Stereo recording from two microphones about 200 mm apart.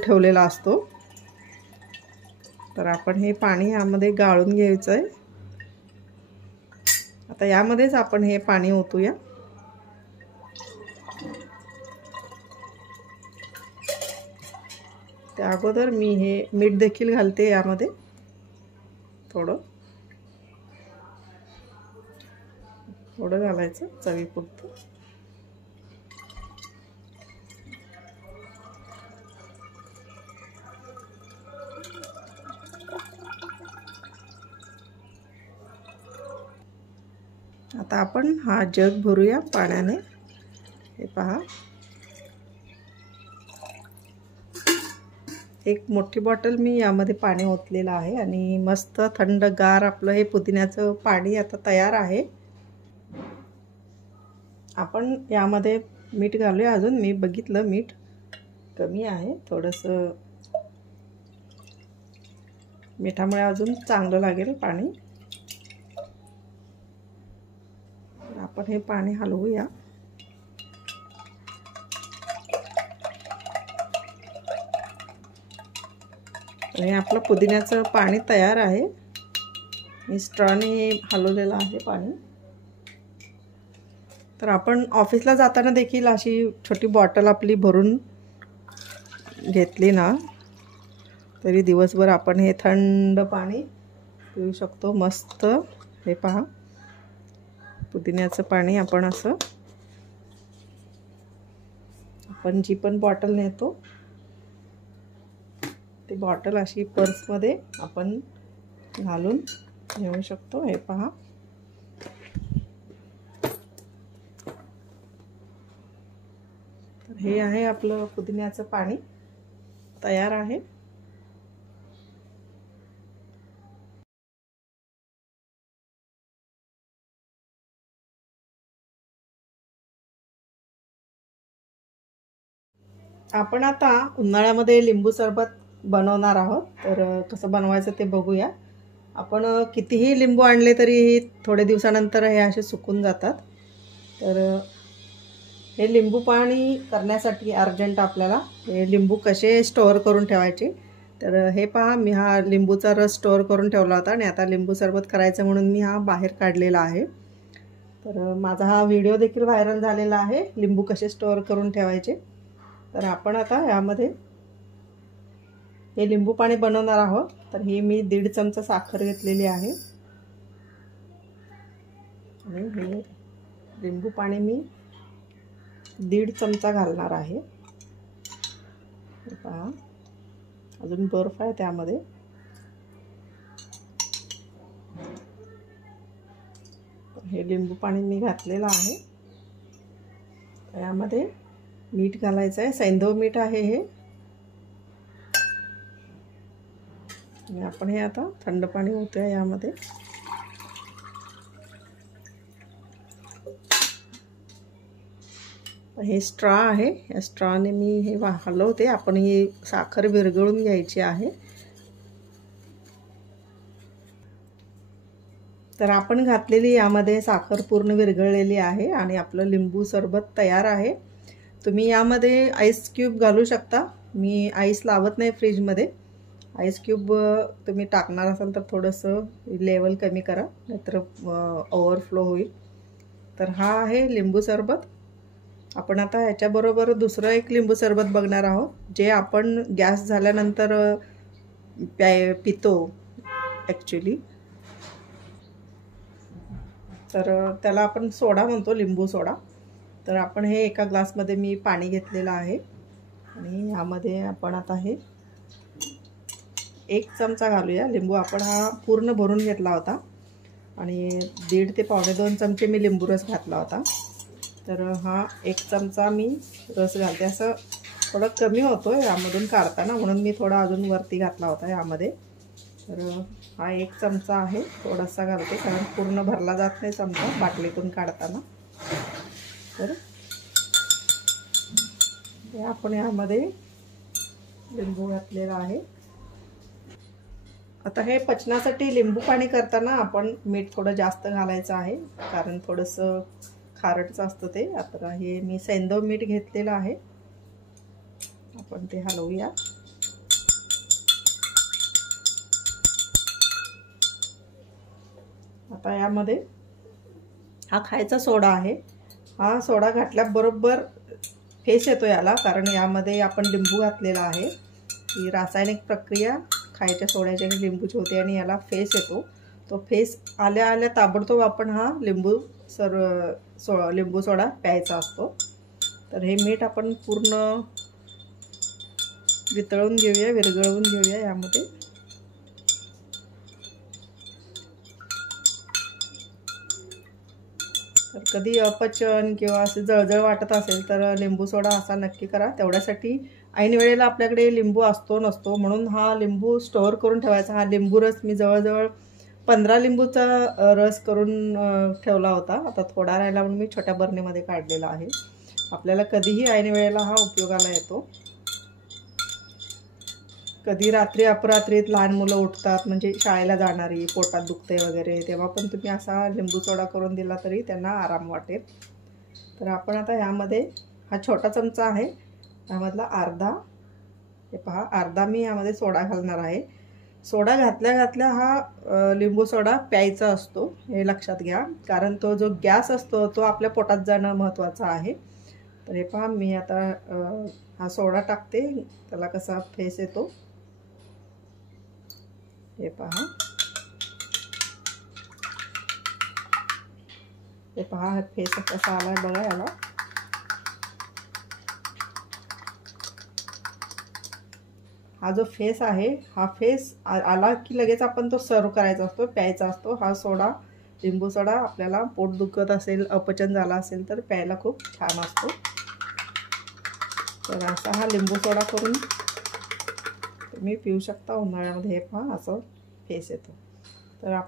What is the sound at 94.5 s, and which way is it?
Speech, 45° right (ahead or behind).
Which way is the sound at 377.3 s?
50° right (ahead or behind).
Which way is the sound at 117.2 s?
55° right (ahead or behind).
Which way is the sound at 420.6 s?
45° right (ahead or behind).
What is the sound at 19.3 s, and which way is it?
Speech, 55° right (ahead or behind).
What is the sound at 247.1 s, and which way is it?
Speech, 50° right (ahead or behind).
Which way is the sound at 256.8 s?
50° right (ahead or behind).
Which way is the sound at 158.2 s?
40° right (ahead or behind).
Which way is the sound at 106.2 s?
55° right (ahead or behind).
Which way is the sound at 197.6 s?
45° right (ahead or behind).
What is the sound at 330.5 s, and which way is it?
Wind chime, 50° right (ahead or behind).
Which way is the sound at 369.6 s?
40° right (ahead or behind).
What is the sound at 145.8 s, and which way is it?
Speech, 45° right (ahead or behind).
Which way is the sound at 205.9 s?
55° right (ahead or behind).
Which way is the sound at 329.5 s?
50° right (ahead or behind).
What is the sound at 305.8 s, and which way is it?
Speech, 45° right (ahead or behind).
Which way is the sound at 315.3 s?
50° right (ahead or behind).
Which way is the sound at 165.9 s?
35° right (ahead or behind).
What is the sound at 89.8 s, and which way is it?
Speech, 55° right (ahead or behind).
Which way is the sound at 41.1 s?
55° right (ahead or behind).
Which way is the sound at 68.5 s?
55° right (ahead or behind).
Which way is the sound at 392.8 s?
45° right (ahead or behind).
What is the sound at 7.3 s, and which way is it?
Speech, 55° right (ahead or behind).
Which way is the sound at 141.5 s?
45° right (ahead or behind).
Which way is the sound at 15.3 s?
55° right (ahead or behind).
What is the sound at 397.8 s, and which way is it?
Speech, 30° right (ahead or behind).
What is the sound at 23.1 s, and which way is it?
A man's voice, 60° right (ahead or behind).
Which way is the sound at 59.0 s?
50° right (ahead or behind).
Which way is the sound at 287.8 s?
55° right (ahead or behind).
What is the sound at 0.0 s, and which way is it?
Speech, 55° right (ahead or behind).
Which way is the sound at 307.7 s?
50° right (ahead or behind).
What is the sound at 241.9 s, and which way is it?
Speech, 55° right (ahead or behind).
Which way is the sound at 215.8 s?
40° right (ahead or behind).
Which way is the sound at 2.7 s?
55° right (ahead or behind).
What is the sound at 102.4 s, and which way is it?
Speech, 50° right (ahead or behind).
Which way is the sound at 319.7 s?
50° right (ahead or behind).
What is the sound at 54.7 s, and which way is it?
Speech, 45° right (ahead or behind).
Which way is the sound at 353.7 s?
45° right (ahead or behind).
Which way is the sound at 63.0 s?
50° right (ahead or behind).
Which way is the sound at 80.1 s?
55° right (ahead or behind).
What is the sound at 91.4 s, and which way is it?
Speech, 55° right (ahead or behind).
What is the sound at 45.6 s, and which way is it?
Speech, 55° right (ahead or behind).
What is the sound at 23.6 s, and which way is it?
A woman's voice, 55° right (ahead or behind).